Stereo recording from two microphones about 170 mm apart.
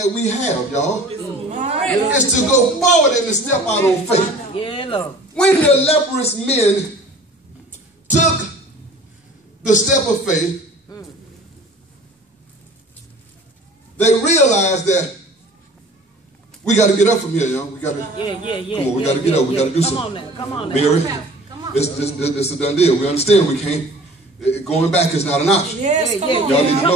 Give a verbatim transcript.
that we have, y'all. Mm. It's to go forward and to step out on faith. Yeah, Lord. When the leprous men took the step of faith, mm. they realized that we got to get up from here, y'all. We got to. Yeah, yeah, yeah. Come on, we yeah, got to get yeah, up. We yeah. got to do come something. Come on now. Come on now. Mary, come on. This, this, this, this is a done deal. We understand we can't. Going back is not an option. Yes, come on. Y'all need to know.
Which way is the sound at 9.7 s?
45° left (ahead or behind).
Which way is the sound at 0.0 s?
40° left (ahead or behind).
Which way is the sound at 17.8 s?
30° left (ahead or behind).